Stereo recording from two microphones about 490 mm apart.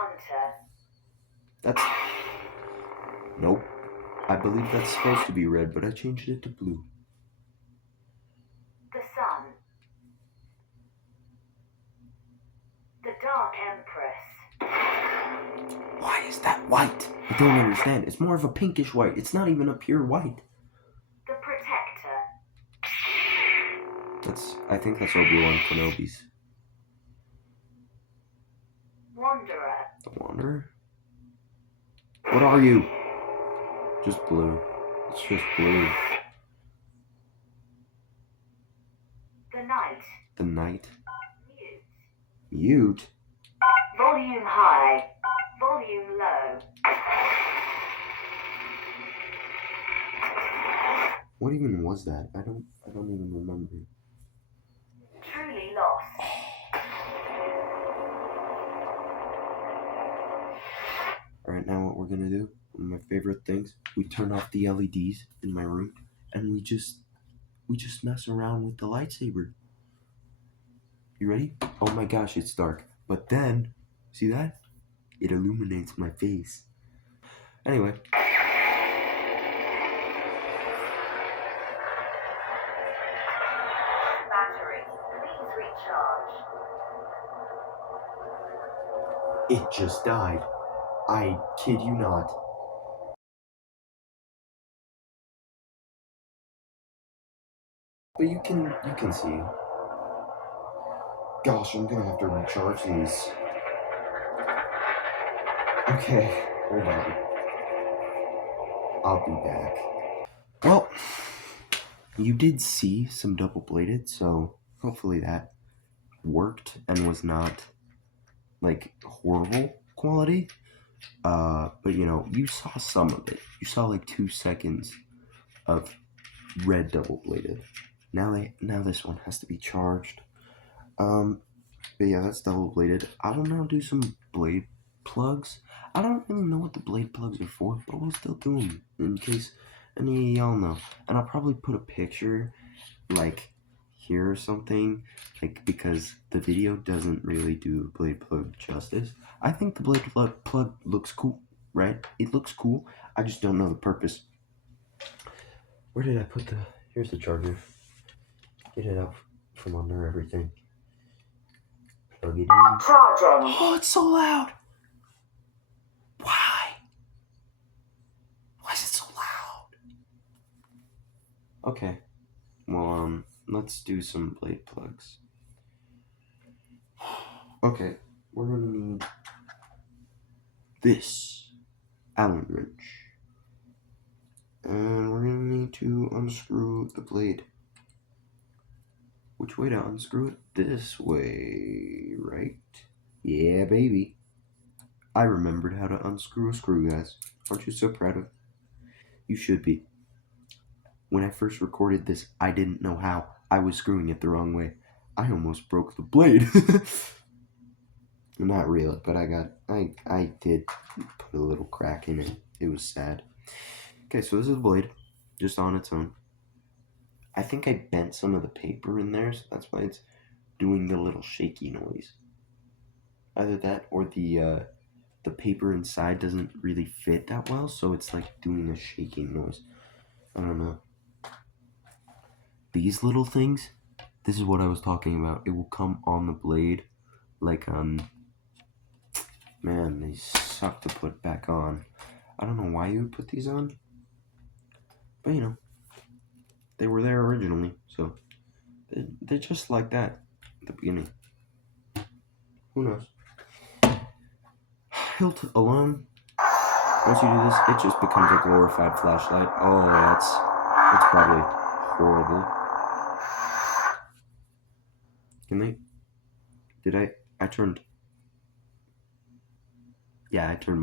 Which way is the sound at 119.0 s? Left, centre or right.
Right.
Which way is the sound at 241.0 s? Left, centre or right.
Right.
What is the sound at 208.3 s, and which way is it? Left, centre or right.
Speech, right.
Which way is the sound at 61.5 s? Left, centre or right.
Right.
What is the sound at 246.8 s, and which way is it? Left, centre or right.
Speech, right.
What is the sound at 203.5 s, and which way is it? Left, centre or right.
Speech, right.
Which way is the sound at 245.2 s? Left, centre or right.
Right.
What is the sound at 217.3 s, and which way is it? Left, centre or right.
Speech, right.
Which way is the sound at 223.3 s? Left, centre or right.
Right.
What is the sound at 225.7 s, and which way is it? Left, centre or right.
Speech, right.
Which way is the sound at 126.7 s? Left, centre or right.
Right.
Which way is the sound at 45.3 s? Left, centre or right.
Right.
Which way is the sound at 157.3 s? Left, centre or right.
Right.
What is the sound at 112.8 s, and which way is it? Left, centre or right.
Speech, right.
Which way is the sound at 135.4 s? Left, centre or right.
Right.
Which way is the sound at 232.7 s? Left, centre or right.
Right.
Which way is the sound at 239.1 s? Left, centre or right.
Right.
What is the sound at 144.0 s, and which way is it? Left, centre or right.
Speech, right.